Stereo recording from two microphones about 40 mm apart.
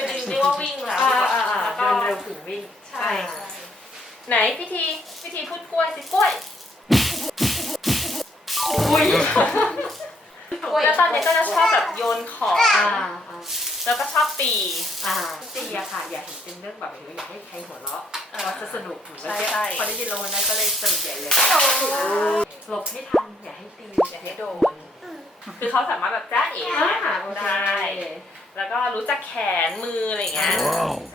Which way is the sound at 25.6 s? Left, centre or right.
Left.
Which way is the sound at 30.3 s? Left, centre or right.
Centre.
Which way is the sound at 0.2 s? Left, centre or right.
Centre.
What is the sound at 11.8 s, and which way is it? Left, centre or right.
A child's voice, centre.